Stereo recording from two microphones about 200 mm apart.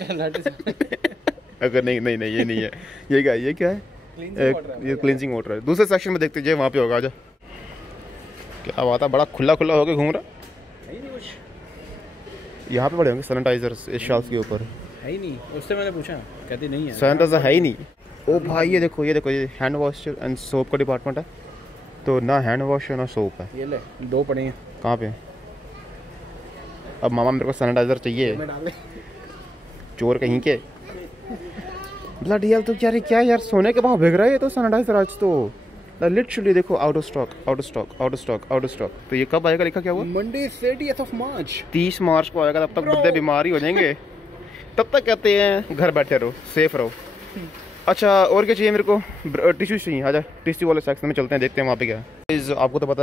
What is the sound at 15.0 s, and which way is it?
Speech, 55° left (ahead or behind).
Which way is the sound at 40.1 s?
55° right (ahead or behind).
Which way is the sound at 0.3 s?
5° left (ahead or behind).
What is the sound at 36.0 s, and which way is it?
Speech, 5° right (ahead or behind).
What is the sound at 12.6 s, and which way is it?
Speech, 15° right (ahead or behind).